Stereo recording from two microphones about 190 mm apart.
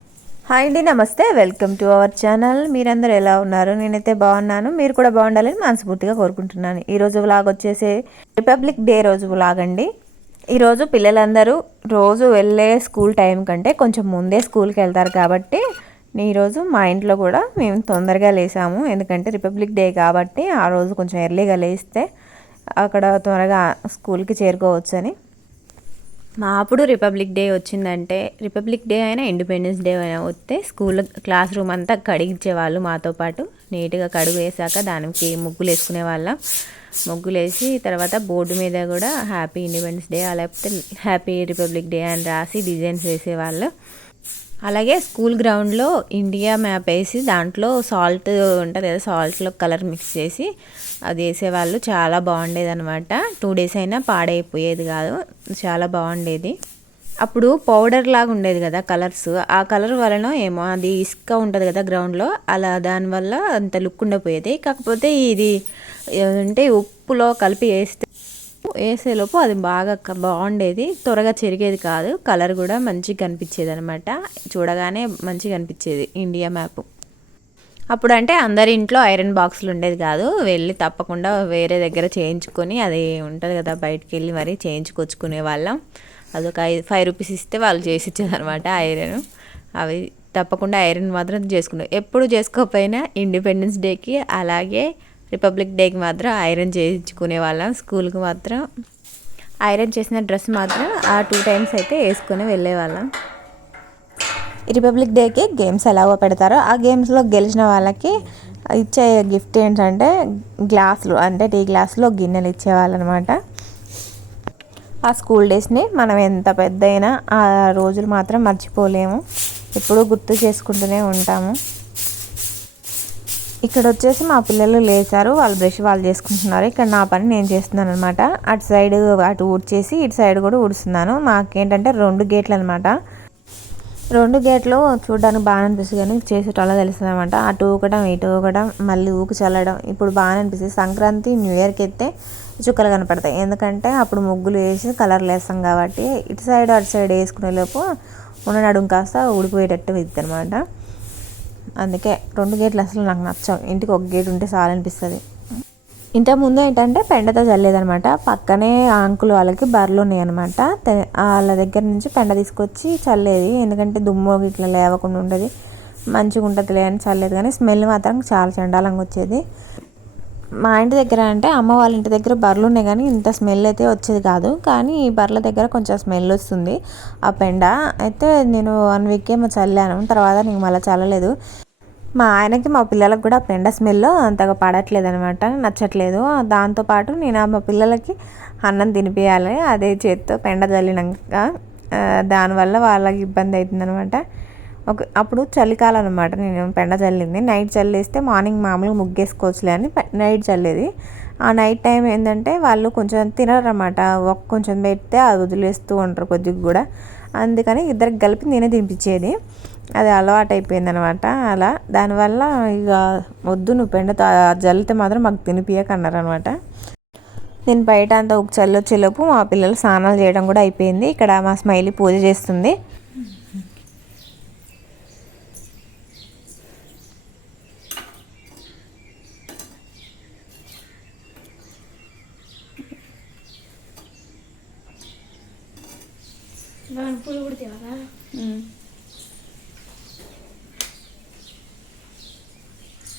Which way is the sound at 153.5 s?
15° right (ahead or behind).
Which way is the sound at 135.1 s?
Centre (ahead or behind).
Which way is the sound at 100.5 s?
15° right (ahead or behind).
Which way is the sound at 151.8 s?
20° right (ahead or behind).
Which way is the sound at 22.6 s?
5° right (ahead or behind).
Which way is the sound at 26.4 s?
10° right (ahead or behind).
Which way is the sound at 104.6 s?
25° right (ahead or behind).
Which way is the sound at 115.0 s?
20° right (ahead or behind).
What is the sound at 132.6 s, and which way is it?
A woman's voice, 10° right (ahead or behind).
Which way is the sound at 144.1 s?
Centre (ahead or behind).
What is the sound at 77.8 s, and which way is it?
A woman's voice, 10° right (ahead or behind).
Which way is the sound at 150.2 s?
5° left (ahead or behind).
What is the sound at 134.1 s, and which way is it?
A woman's voice, 20° right (ahead or behind).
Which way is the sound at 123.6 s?
15° right (ahead or behind).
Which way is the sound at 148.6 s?
15° right (ahead or behind).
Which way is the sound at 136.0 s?
15° right (ahead or behind).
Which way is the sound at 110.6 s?
15° right (ahead or behind).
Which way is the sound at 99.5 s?
5° right (ahead or behind).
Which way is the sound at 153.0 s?
5° left (ahead or behind).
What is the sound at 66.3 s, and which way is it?
Speech, 10° right (ahead or behind).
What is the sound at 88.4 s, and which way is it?
Speech, 5° right (ahead or behind).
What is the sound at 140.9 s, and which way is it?
A woman's voice, 15° right (ahead or behind).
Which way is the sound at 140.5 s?
5° left (ahead or behind).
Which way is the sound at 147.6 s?
Centre (ahead or behind).